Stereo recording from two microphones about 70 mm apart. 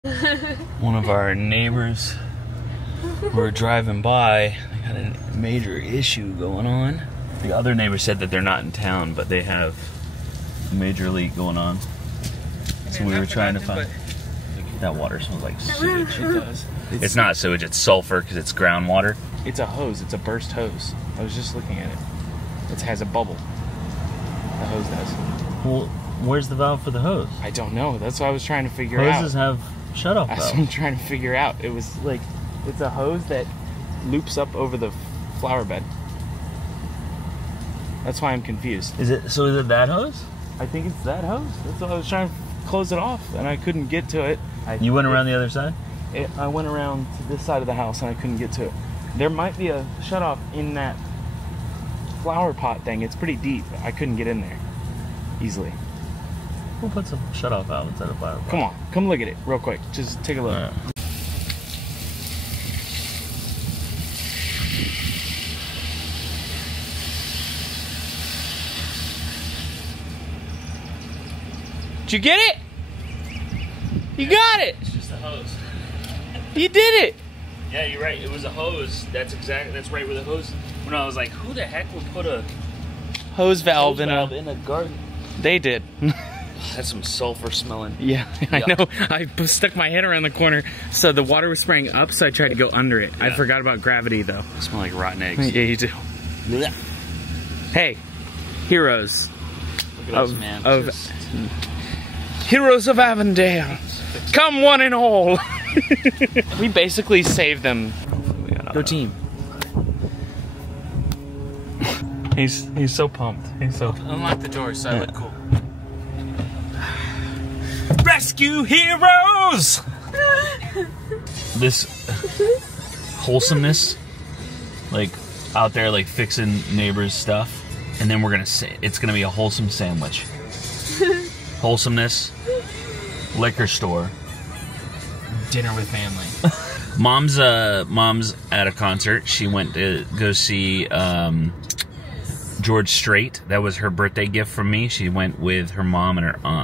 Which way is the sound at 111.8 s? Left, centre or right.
Left.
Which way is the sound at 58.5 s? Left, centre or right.
Centre.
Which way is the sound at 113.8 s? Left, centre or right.
Centre.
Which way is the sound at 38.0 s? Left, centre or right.
Centre.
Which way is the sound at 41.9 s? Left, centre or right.
Centre.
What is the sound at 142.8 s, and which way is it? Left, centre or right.
Speech, centre.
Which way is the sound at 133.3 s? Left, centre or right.
Centre.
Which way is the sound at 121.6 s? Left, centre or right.
Centre.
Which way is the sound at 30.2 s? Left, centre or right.
Centre.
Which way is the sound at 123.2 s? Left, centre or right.
Centre.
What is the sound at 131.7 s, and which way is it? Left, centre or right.
Speech, centre.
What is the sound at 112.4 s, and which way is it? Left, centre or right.
Speech, right.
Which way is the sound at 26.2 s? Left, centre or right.
Centre.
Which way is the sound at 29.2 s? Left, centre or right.
Centre.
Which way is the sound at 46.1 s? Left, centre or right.
Centre.